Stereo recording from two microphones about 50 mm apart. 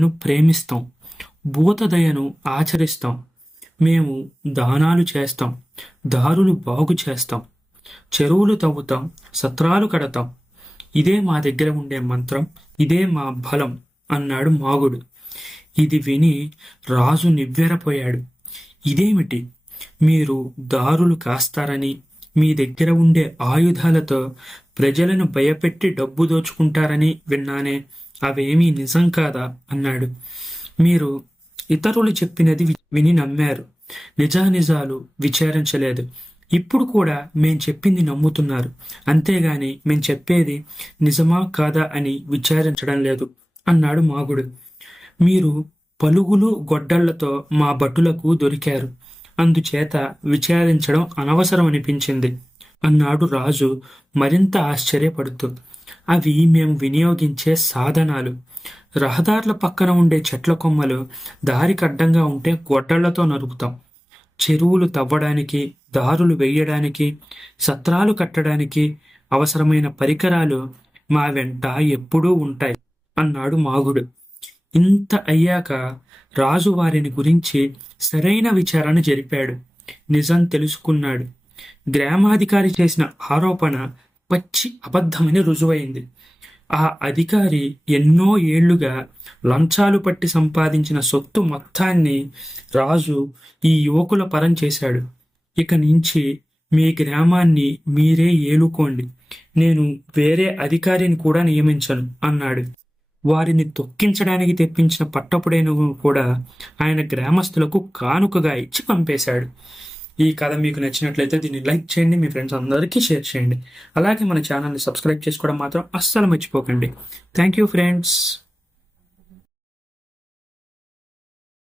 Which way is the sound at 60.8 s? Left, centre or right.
Centre.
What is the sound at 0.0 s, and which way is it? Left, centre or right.
Speech, centre.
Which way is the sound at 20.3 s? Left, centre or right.
Centre.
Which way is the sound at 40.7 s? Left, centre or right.
Centre.